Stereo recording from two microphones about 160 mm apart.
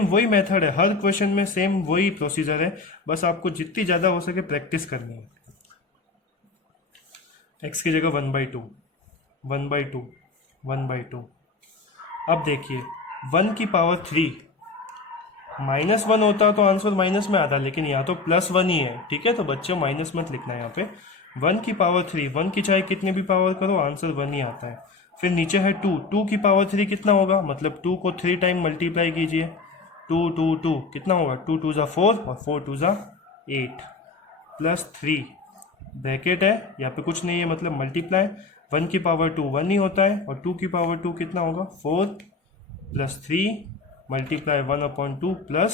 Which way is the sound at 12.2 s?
55° left (ahead or behind).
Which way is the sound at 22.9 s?
50° left (ahead or behind).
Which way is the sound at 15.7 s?
45° left (ahead or behind).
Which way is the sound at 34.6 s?
55° left (ahead or behind).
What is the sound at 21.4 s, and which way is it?
Speech, 45° left (ahead or behind).